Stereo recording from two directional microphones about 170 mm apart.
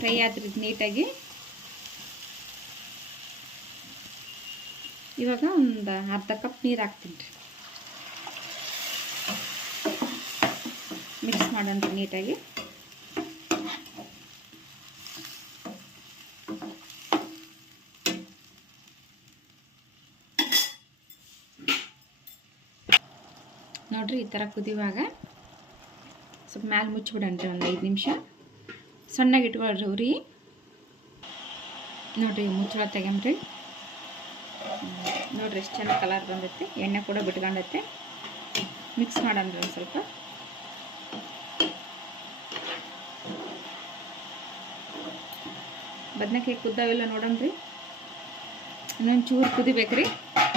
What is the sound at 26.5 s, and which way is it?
A woman's voice, 45° right (ahead or behind).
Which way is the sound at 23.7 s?
50° right (ahead or behind).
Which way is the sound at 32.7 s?
50° right (ahead or behind).